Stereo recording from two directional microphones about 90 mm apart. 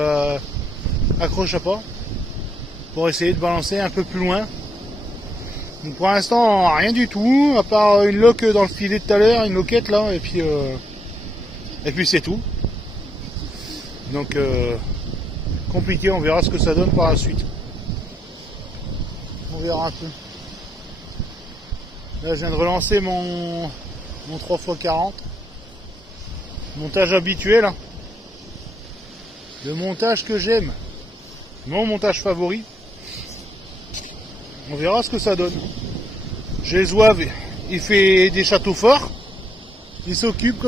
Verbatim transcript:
euh, accroche pas pour essayer de balancer un peu plus loin. Donc pour l'instant rien du tout, à part une loque dans le filet de tout à l'heure, une loquette là, et puis euh, et puis c'est tout. Donc euh, compliqué, on verra ce que ça donne par la suite. On verra un peu. Là je viens de relancer mon, mon trois fois quarante. Montage habituel. Hein. Le montage que j'aime. Mon montage favori. On verra ce que ça donne. J'ai le zouave, il fait des châteaux forts. Il s'occupe.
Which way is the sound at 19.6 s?
45° right (ahead or behind).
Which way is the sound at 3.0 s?
10° right (ahead or behind).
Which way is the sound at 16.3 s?
10° right (ahead or behind).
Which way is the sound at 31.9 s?
10° right (ahead or behind).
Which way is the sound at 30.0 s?
30° right (ahead or behind).